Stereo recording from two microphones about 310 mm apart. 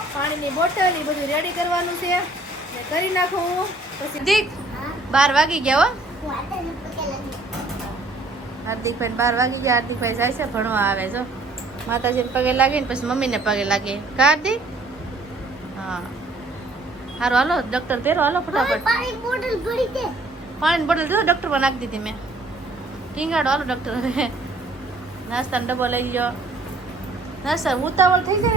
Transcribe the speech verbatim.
પાણીની બોટલ એ બધું રેડી કરવાનું છે ને કરી નાખું પછી દીક બાર વાગી ગયા હો હાર્દિકભાઈ બાર વાગી ગયા હાર્દિકભાઈ જાય છે ભણવા આવે જો માતાજીને પગે લાગે ને પછી મમ્મીને પગે લાગે કા હાર્દિક હા સારું હાલો ડોક્ટર પહેરો હાલો ફટાફટ પાણી બોટલ ભરી દે પાણી બોટલ જો ડોક્ટર માં નાખી દીધી મેં ટીંગાડો હાલો ડોક્ટર નાસ્તાનો ડબ્બો લઈ ગયો નાસ્તા ઉતાવળ થઈ જાય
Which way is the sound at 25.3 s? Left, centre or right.
Centre.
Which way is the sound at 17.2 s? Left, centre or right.
Centre.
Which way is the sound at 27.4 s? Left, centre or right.
Centre.